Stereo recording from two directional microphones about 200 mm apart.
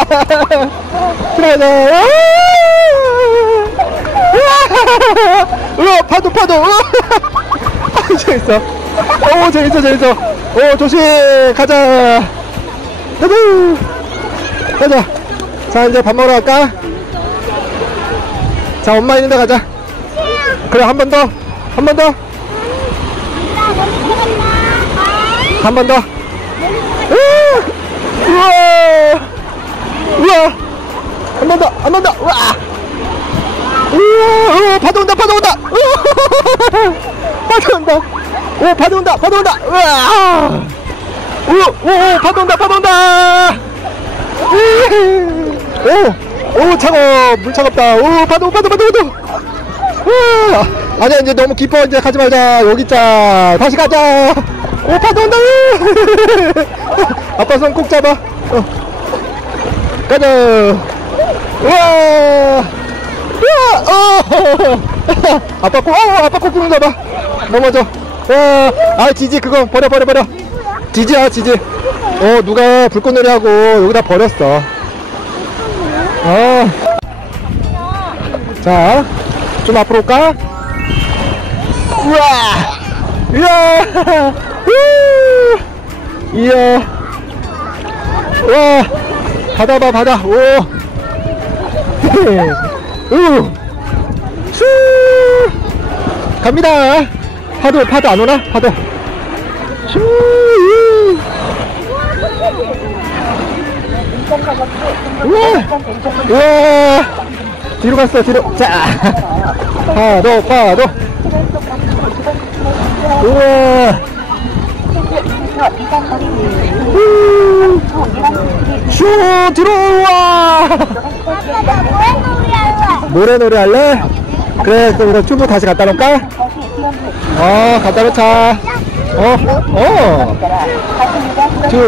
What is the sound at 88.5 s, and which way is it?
Speech, 5° left (ahead or behind).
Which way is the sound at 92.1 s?
10° left (ahead or behind).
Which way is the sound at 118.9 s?
10° left (ahead or behind).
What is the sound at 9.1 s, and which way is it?
Speech, 10° left (ahead or behind).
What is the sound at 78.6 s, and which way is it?
Speech, centre (ahead or behind).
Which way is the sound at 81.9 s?
Centre (ahead or behind).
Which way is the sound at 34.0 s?
5° left (ahead or behind).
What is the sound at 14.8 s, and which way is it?
Speech, 15° left (ahead or behind).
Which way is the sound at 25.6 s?
10° left (ahead or behind).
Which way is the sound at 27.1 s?
10° left (ahead or behind).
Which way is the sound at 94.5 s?
15° left (ahead or behind).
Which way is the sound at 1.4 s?
5° left (ahead or behind).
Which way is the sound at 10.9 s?
15° left (ahead or behind).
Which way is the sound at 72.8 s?
20° left (ahead or behind).